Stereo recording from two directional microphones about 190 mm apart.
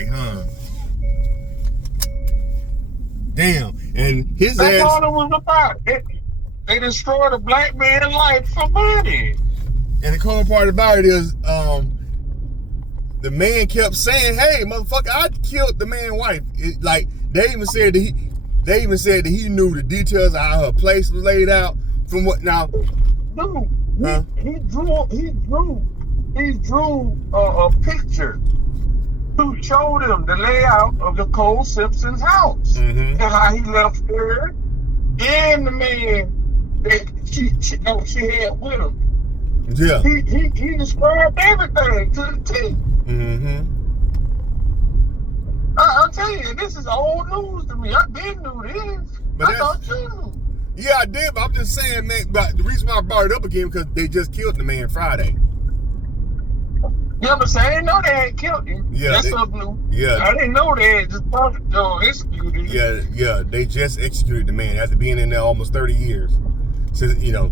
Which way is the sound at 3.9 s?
35° right (ahead or behind).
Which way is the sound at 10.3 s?
25° right (ahead or behind).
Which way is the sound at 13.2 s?
20° right (ahead or behind).